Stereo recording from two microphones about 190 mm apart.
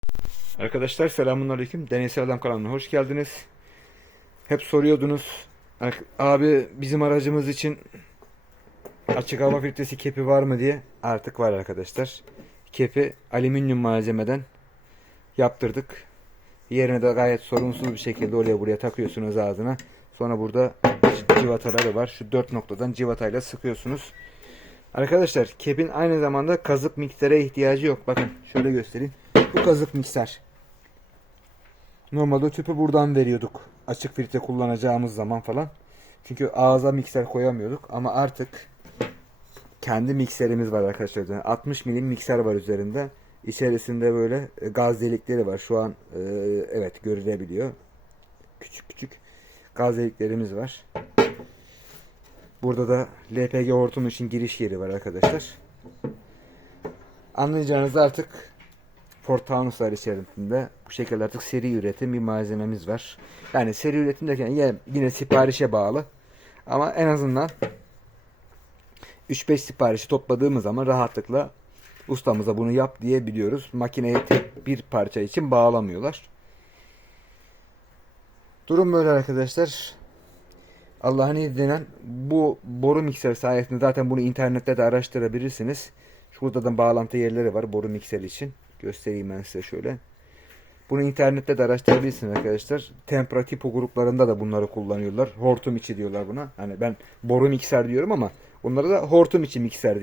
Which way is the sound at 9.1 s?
10° right (ahead or behind).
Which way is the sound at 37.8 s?
20° right (ahead or behind).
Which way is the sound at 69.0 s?
5° right (ahead or behind).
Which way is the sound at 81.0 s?
20° right (ahead or behind).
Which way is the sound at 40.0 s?
15° right (ahead or behind).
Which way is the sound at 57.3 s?
20° right (ahead or behind).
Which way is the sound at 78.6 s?
20° right (ahead or behind).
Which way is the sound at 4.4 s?
10° right (ahead or behind).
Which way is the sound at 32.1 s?
15° right (ahead or behind).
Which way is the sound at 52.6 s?
15° right (ahead or behind).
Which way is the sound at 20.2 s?
10° right (ahead or behind).